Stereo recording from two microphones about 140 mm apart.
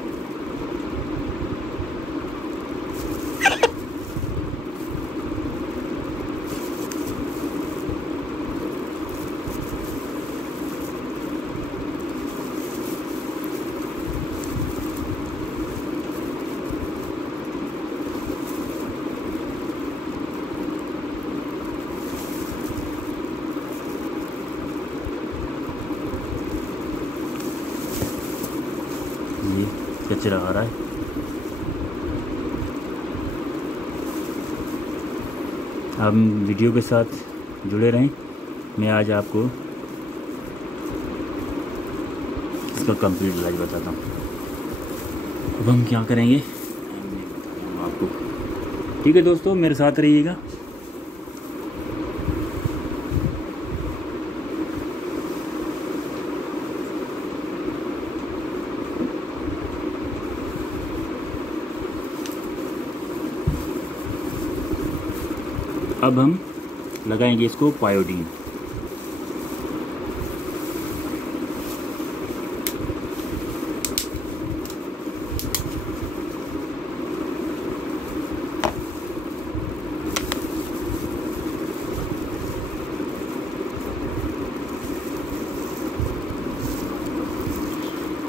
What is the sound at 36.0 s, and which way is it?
Speech, 15° left (ahead or behind).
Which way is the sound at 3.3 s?
Centre (ahead or behind).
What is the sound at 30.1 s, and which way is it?
Speech, 20° left (ahead or behind).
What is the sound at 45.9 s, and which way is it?
Speech, 10° left (ahead or behind).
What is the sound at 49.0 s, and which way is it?
Speech, 20° left (ahead or behind).